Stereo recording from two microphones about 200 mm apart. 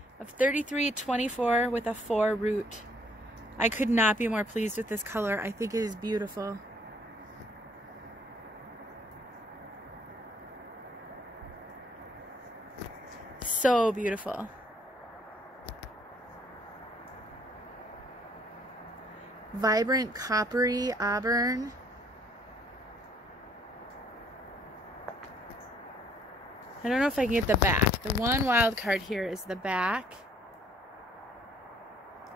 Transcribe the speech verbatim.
of thirty-three twenty-four with a four root. I could not be more pleased with this color. I think it is beautiful. So beautiful. Vibrant coppery auburn. I don't know if I can get the back. The one wild card here is the back.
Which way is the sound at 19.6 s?
20° right (ahead or behind).